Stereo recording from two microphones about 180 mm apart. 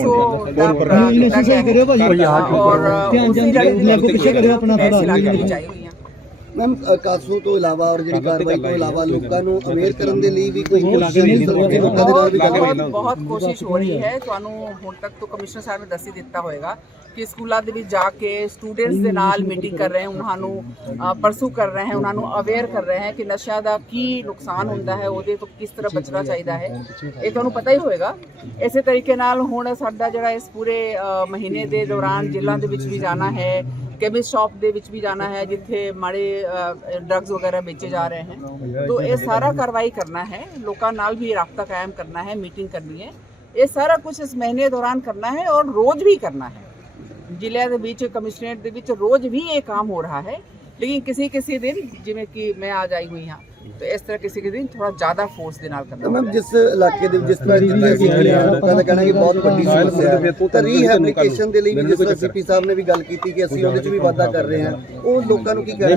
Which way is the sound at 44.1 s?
Centre (ahead or behind).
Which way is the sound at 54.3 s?
Centre (ahead or behind).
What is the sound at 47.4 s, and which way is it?
Speech, 5° right (ahead or behind).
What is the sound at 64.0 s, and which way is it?
Speech, 50° right (ahead or behind).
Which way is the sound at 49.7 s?
5° right (ahead or behind).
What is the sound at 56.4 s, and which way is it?
Speech, 50° right (ahead or behind).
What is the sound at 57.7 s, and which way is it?
A man's voice, 45° left (ahead or behind).